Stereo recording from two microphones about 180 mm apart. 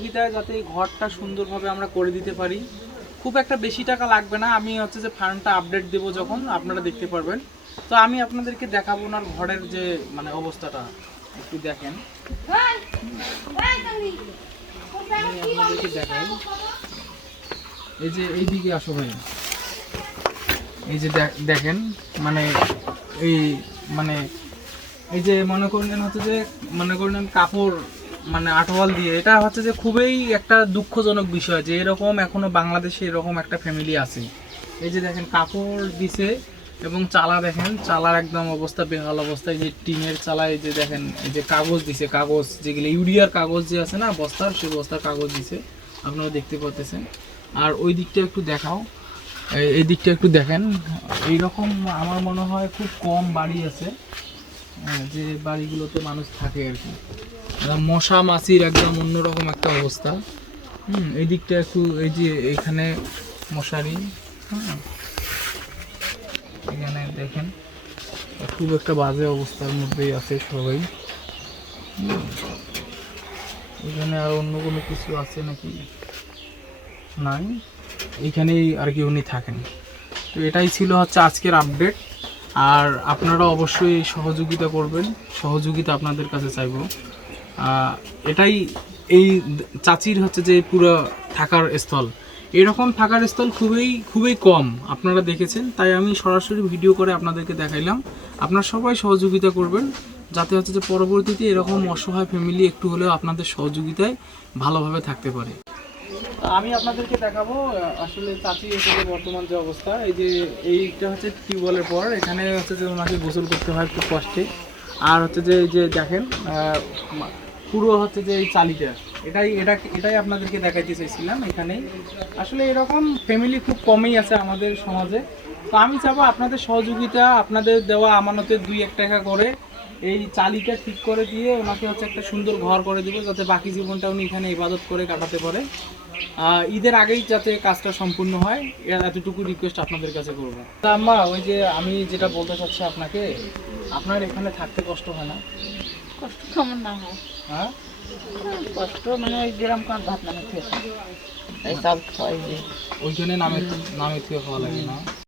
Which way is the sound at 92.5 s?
Centre (ahead or behind).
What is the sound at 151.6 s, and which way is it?
Speech, 10° left (ahead or behind).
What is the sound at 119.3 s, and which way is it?
Speech, 45° left (ahead or behind).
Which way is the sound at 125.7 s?
35° left (ahead or behind).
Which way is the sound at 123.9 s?
45° left (ahead or behind).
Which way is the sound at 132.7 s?
35° left (ahead or behind).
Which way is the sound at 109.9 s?
30° left (ahead or behind).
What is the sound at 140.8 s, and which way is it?
Speech, 20° left (ahead or behind).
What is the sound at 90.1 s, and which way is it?
Speech, 50° left (ahead or behind).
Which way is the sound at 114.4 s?
5° right (ahead or behind).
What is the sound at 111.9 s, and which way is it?
Speech, 10° right (ahead or behind).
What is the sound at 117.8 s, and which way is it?
Speech, 10° left (ahead or behind).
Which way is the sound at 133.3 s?
35° left (ahead or behind).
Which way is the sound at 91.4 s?
20° left (ahead or behind).